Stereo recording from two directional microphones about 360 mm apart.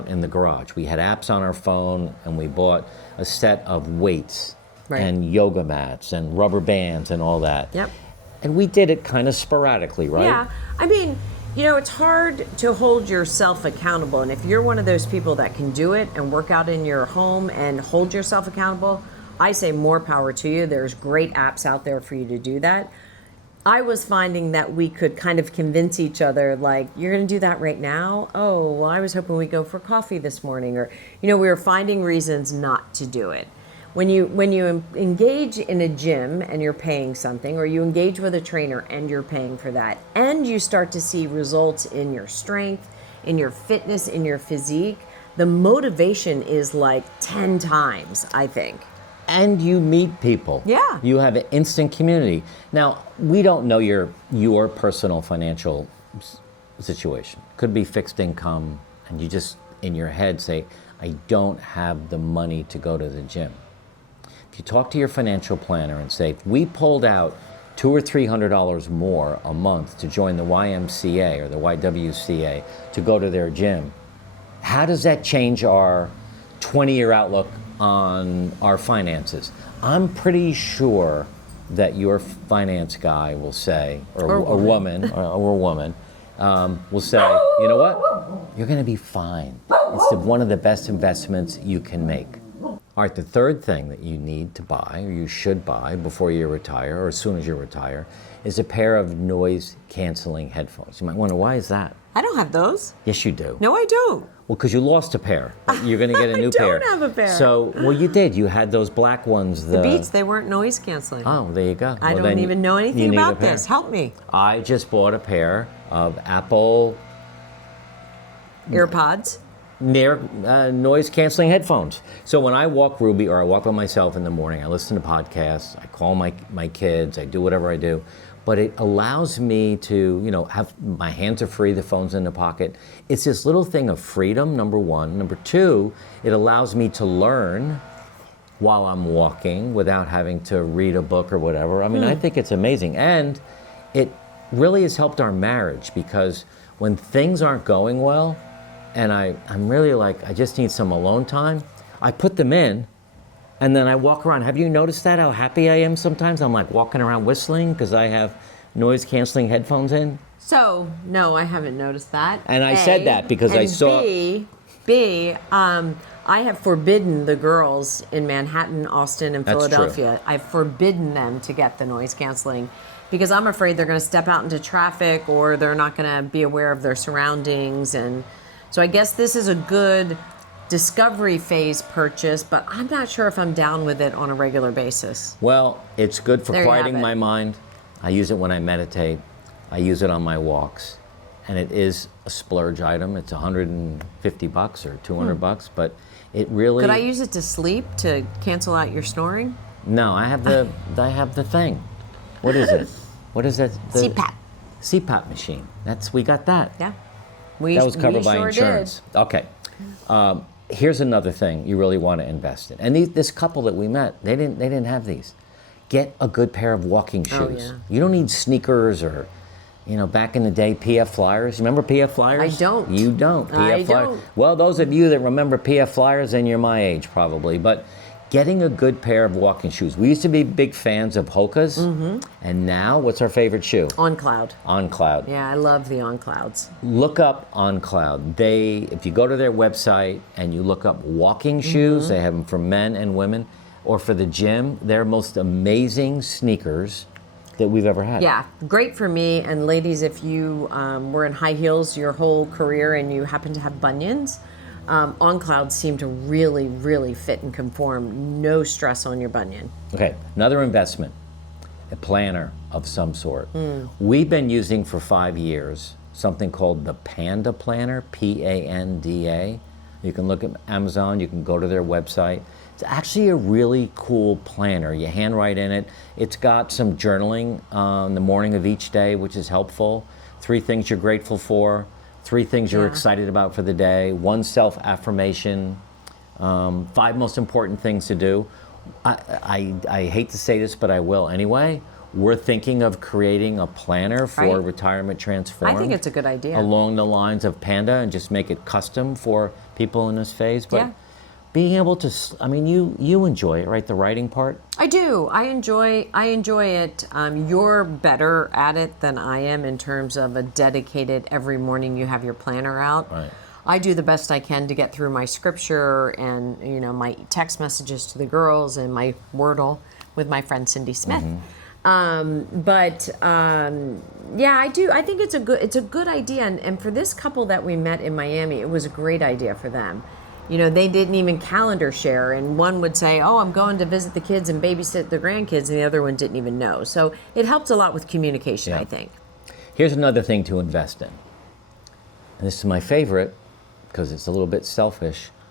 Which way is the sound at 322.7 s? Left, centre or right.
Right.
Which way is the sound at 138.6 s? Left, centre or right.
Left.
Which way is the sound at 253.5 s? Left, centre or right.
Right.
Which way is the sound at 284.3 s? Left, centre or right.
Left.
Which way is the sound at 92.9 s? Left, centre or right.
Left.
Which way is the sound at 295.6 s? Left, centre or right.
Right.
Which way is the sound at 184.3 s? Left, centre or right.
Right.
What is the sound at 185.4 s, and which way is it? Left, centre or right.
Speech, left.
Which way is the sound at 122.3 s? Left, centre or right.
Left.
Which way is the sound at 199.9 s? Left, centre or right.
Left.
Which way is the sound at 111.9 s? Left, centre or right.
Right.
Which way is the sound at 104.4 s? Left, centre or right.
Left.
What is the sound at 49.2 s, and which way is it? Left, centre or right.
Speech, left.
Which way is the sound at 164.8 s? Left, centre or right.
Right.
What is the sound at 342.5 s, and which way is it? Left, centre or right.
Speech, left.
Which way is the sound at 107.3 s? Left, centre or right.
Left.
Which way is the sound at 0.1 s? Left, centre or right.
Left.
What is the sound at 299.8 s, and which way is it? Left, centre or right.
Speech, left.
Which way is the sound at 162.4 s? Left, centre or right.
Left.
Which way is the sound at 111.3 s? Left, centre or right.
Left.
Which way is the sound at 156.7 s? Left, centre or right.
Left.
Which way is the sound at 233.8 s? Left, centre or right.
Right.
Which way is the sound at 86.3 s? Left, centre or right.
Left.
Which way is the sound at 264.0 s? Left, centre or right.
Left.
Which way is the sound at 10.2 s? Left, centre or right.
Right.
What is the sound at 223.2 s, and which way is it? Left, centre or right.
Speech, left.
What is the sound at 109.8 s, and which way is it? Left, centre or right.
A woman's voice, right.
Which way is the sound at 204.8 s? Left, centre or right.
Left.